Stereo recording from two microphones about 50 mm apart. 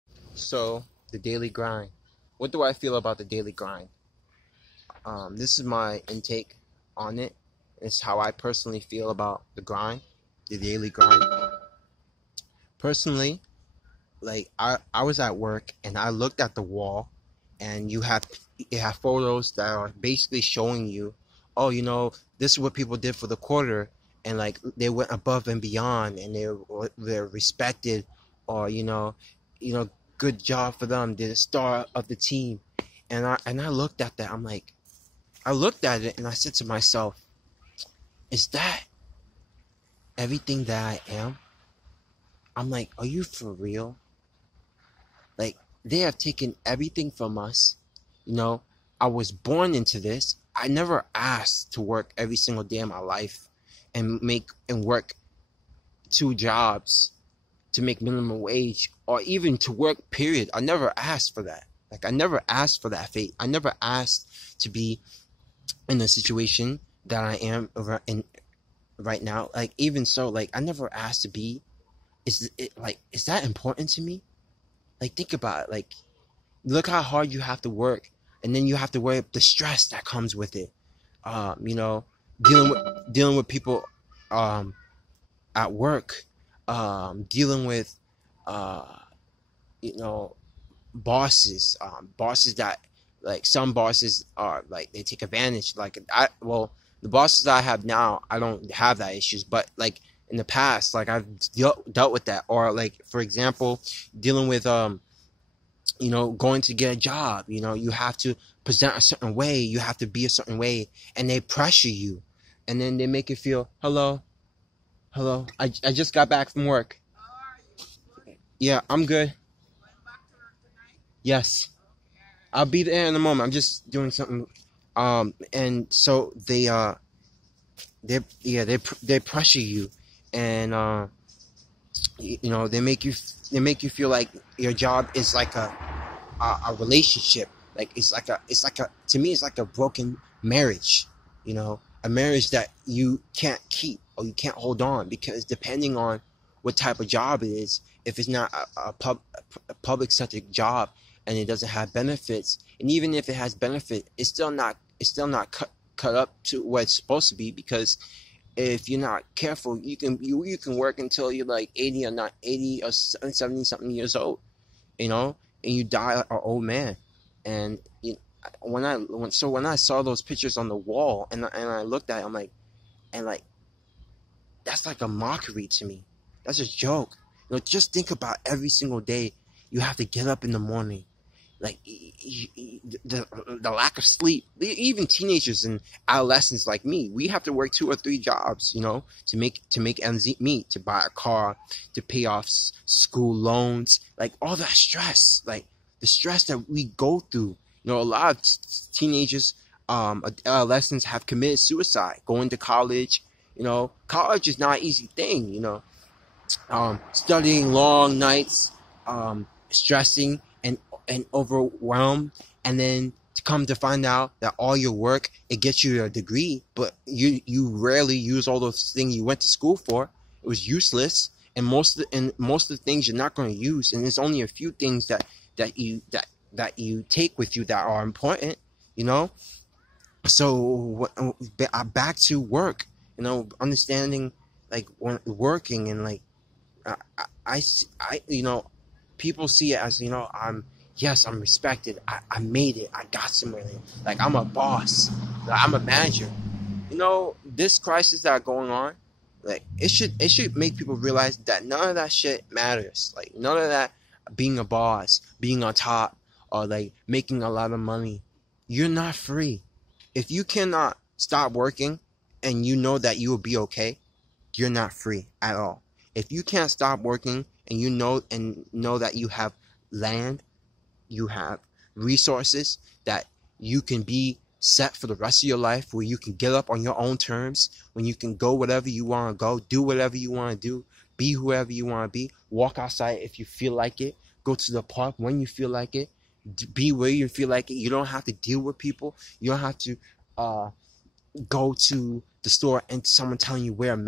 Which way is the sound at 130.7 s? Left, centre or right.
Centre.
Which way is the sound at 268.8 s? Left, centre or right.
Centre.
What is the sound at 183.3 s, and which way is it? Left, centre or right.
Speech, centre.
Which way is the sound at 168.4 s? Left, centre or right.
Right.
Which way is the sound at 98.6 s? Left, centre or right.
Centre.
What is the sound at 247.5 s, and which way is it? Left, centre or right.
Speech, right.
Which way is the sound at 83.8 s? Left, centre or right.
Centre.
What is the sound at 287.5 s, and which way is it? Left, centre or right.
Speech, centre.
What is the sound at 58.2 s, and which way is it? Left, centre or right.
Speech, left.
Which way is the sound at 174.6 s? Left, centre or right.
Right.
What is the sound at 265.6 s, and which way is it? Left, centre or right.
Speech, right.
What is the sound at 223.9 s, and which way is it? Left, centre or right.
Speech, right.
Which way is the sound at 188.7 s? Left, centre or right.
Right.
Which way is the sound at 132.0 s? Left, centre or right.
Right.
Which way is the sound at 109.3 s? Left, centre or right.
Centre.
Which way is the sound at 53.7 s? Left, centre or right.
Centre.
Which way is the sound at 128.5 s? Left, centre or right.
Right.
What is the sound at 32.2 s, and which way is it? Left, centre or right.
Speech, centre.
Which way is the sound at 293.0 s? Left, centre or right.
Centre.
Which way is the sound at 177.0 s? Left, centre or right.
Right.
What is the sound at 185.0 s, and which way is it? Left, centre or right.
Speech, centre.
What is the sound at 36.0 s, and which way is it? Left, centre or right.
Speech, centre.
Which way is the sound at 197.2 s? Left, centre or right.
Right.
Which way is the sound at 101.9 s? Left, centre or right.
Centre.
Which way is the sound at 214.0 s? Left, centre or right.
Centre.